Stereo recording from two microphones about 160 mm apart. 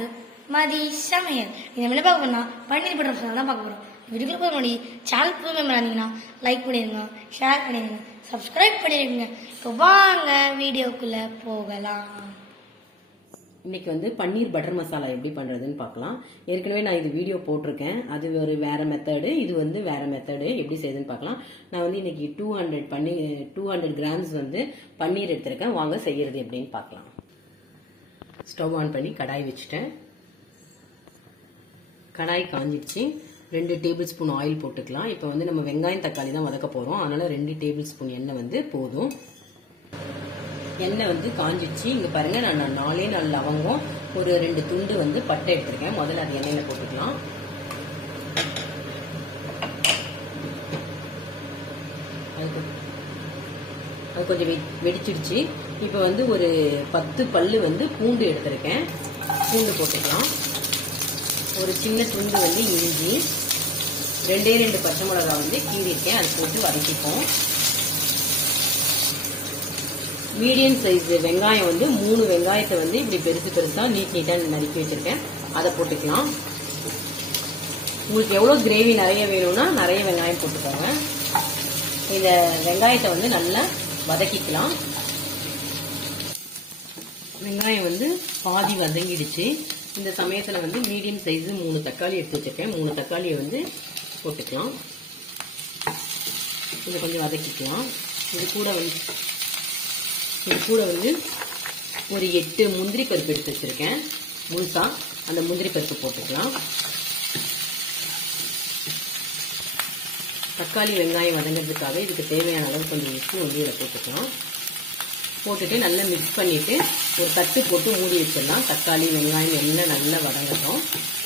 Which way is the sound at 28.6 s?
50° left (ahead or behind).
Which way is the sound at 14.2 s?
35° left (ahead or behind).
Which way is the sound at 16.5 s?
30° left (ahead or behind).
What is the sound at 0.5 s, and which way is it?
A woman's voice, 65° right (ahead or behind).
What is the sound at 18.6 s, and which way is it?
A woman's voice, 35° left (ahead or behind).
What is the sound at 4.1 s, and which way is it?
A woman's voice, 55° right (ahead or behind).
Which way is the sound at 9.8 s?
35° right (ahead or behind).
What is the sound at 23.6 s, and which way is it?
Speech, 40° left (ahead or behind).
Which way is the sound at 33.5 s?
60° left (ahead or behind).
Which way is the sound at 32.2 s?
55° left (ahead or behind).